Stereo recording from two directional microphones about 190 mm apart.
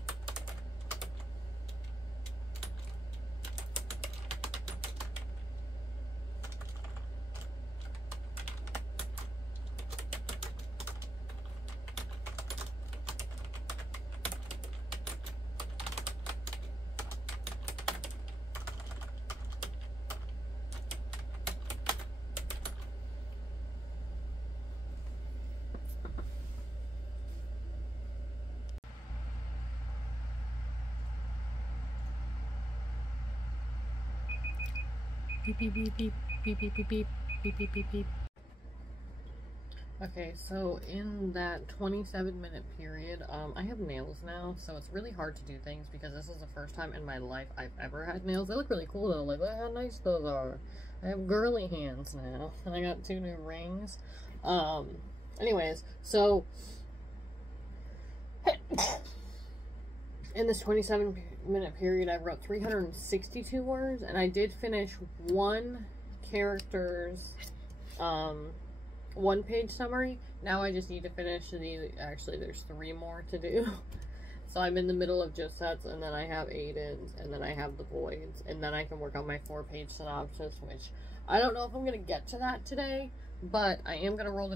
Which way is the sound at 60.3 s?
15° right (ahead or behind).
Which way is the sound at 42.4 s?
10° right (ahead or behind).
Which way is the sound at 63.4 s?
10° right (ahead or behind).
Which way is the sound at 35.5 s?
Centre (ahead or behind).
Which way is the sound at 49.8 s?
15° left (ahead or behind).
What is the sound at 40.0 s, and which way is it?
Speech, 10° right (ahead or behind).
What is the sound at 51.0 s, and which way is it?
Speech, 5° right (ahead or behind).